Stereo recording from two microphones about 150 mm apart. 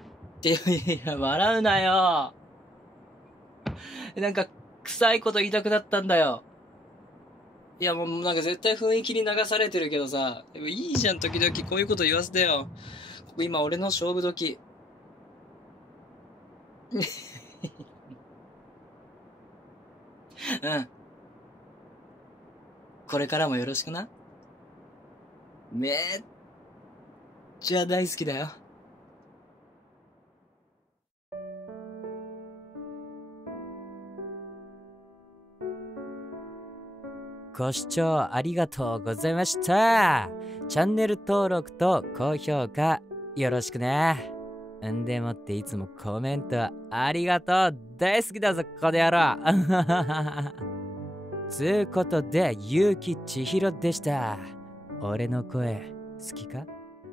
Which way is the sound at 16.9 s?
25° left (ahead or behind).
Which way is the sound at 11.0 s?
55° left (ahead or behind).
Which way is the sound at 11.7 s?
85° left.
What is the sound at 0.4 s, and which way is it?
Speech, 25° left (ahead or behind).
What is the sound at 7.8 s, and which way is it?
Speech, 20° left (ahead or behind).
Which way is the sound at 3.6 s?
Centre (ahead or behind).